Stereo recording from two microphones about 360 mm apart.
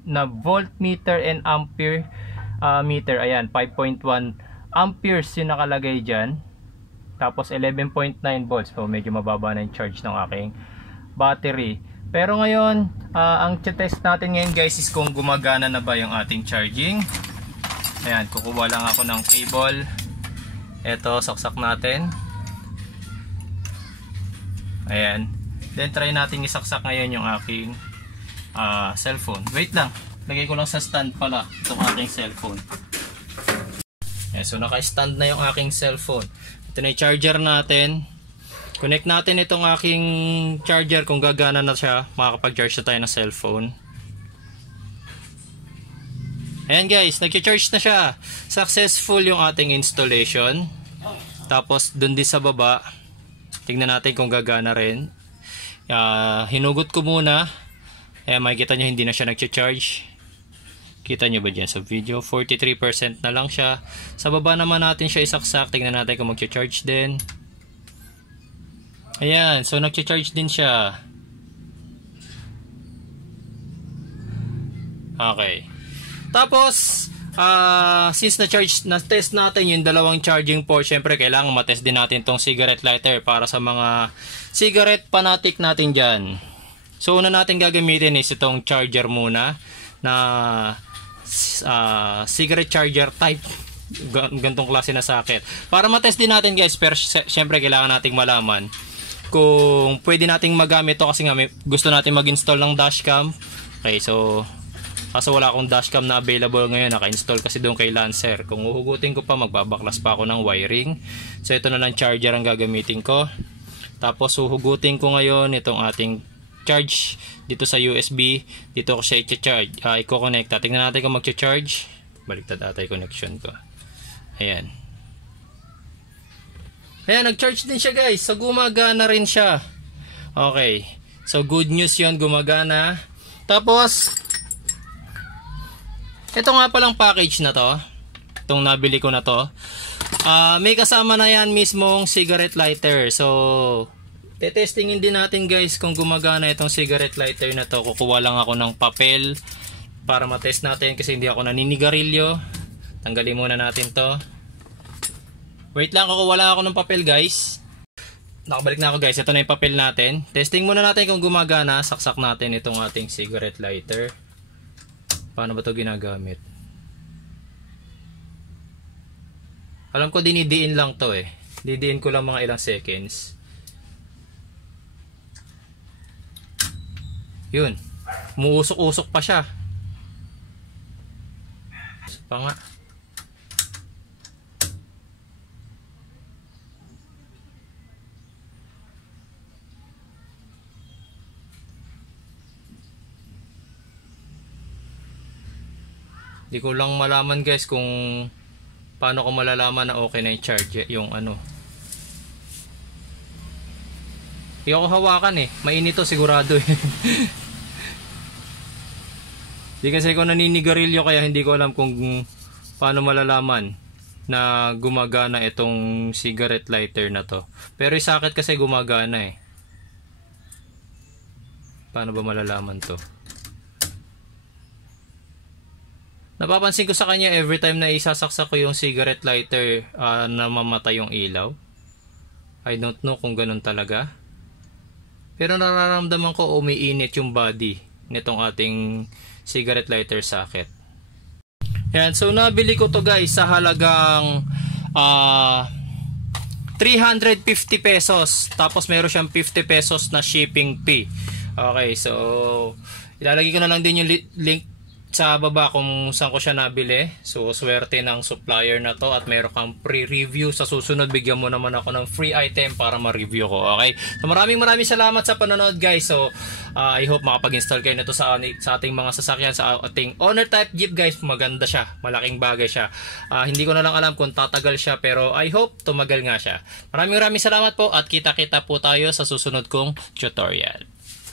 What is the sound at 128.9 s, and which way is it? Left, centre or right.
Speech, right.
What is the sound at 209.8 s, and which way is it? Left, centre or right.
Speech, right.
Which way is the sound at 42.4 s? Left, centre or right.
Right.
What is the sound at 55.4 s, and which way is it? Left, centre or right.
Speech, right.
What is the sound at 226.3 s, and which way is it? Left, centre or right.
Speech, right.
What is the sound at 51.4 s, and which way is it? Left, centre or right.
Speech, right.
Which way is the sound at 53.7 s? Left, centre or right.
Right.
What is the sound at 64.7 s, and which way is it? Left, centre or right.
Speech, right.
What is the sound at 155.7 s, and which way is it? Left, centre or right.
Speech, centre.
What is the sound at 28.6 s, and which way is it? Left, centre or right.
Speech, centre.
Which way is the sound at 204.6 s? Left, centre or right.
Right.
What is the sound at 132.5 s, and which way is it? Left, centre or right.
Speech, right.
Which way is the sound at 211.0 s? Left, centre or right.
Right.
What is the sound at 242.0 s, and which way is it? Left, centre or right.
Speech, right.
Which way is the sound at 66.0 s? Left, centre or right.
Right.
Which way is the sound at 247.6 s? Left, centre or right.
Right.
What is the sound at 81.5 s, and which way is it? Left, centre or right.
Speech, right.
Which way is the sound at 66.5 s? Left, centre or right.
Right.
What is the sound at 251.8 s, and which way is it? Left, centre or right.
Speech, right.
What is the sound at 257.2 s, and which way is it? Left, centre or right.
Speech, right.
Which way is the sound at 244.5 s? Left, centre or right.
Right.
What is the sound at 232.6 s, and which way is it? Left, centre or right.
Speech, right.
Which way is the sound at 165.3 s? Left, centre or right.
Right.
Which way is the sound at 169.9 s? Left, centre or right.
Right.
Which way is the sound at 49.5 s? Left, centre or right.
Right.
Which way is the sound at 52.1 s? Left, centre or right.
Right.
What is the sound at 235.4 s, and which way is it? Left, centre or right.
Speech, right.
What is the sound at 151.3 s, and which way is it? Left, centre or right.
Speech, right.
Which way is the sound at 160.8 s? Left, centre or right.
Right.